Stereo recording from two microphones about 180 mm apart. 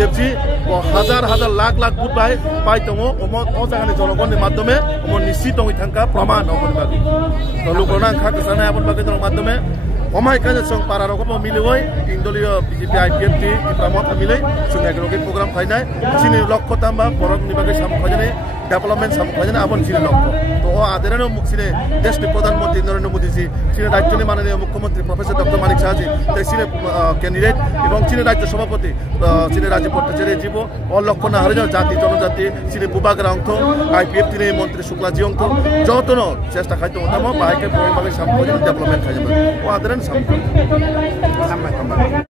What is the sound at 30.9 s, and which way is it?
Speech, 5° left (ahead or behind).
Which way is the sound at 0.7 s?
Centre (ahead or behind).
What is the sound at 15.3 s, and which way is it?
A man's voice, 5° left (ahead or behind).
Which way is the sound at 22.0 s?
Centre (ahead or behind).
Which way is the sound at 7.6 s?
10° left (ahead or behind).